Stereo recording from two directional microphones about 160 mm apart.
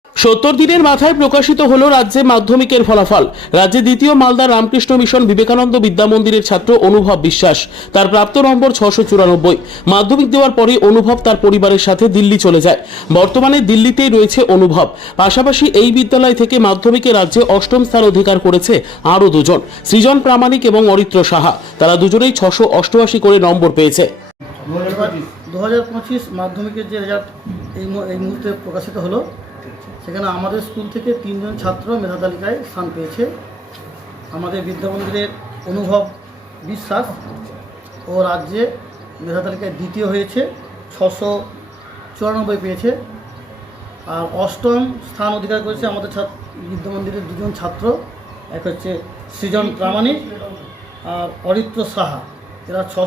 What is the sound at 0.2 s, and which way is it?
Speech, 35° left (ahead or behind).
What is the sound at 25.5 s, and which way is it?
Speech, 5° right (ahead or behind).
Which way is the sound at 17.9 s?
30° left (ahead or behind).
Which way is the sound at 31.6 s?
5° right (ahead or behind).